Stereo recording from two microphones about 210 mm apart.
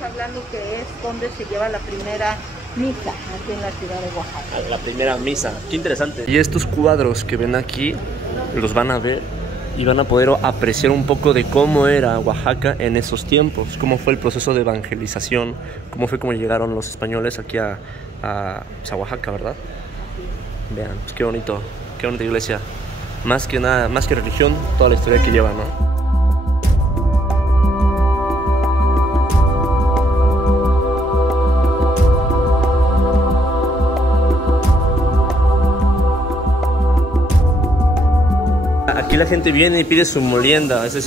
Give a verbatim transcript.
Hablando que es donde se lleva la primera misa aquí en la ciudad de Oaxaca. La primera misa, qué interesante. Y estos cuadros que ven aquí los van a ver y van a poder apreciar un poco de cómo era Oaxaca en esos tiempos, cómo fue el proceso de evangelización, cómo fue como llegaron los españoles aquí a, a, a Oaxaca, ¿verdad? Vean, pues qué bonito, qué bonita iglesia. Más que nada, más que religión, toda la historia que lleva, ¿no? Aquí la gente viene y pide su molienda, es decir,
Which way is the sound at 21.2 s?
5° left (ahead or behind).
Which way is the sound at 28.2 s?
Centre (ahead or behind).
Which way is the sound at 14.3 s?
5° right (ahead or behind).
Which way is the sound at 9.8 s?
30° left (ahead or behind).